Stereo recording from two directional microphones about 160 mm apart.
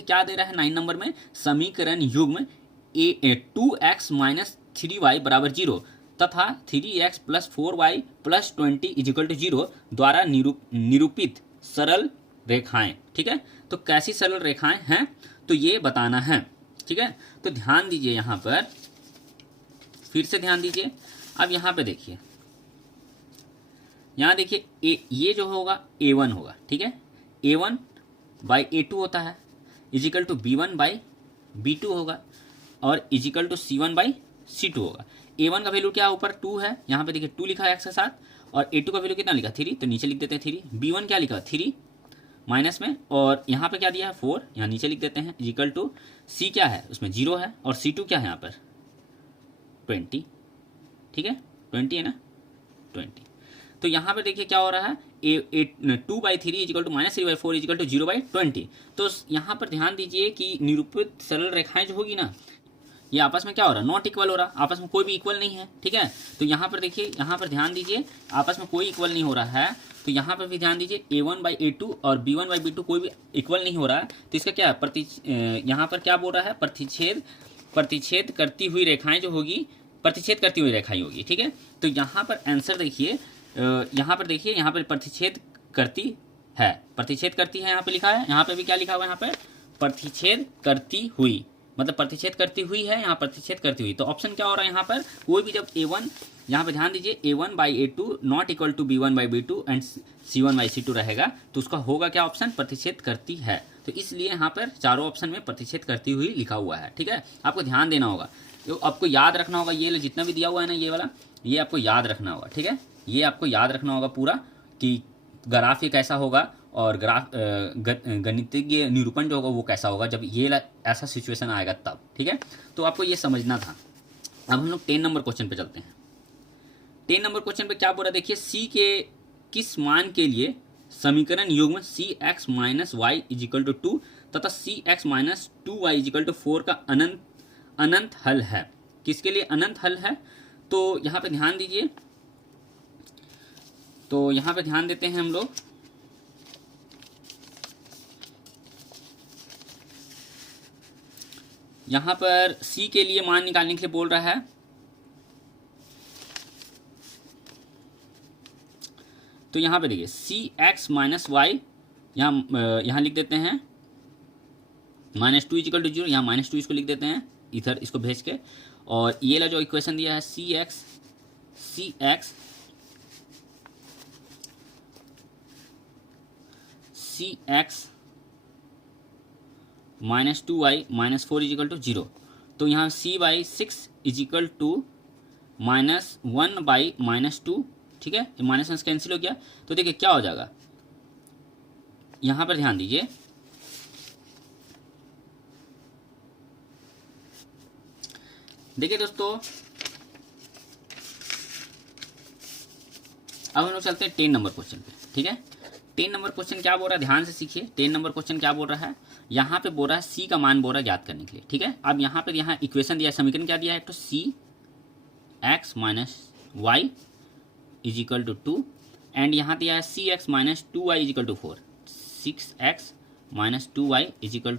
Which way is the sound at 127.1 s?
30° right (ahead or behind).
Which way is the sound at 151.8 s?
35° right (ahead or behind).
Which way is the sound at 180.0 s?
35° right (ahead or behind).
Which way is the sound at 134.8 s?
30° right (ahead or behind).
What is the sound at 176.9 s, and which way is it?
Speech, 35° right (ahead or behind).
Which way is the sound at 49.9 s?
35° right (ahead or behind).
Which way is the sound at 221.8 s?
40° right (ahead or behind).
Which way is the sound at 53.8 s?
30° right (ahead or behind).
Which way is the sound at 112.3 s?
30° right (ahead or behind).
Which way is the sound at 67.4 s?
30° right (ahead or behind).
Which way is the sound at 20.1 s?
25° right (ahead or behind).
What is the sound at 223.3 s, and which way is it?
Speech, 35° right (ahead or behind).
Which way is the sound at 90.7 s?
35° right (ahead or behind).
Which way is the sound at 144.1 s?
30° right (ahead or behind).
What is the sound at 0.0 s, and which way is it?
Speech, 30° right (ahead or behind).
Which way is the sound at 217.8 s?
35° right (ahead or behind).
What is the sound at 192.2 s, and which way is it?
Speech, 35° right (ahead or behind).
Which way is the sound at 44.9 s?
35° right (ahead or behind).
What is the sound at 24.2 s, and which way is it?
Speech, 30° right (ahead or behind).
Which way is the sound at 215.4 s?
35° right (ahead or behind).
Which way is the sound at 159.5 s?
35° right (ahead or behind).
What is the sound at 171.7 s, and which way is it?
Speech, 35° right (ahead or behind).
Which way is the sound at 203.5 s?
25° right (ahead or behind).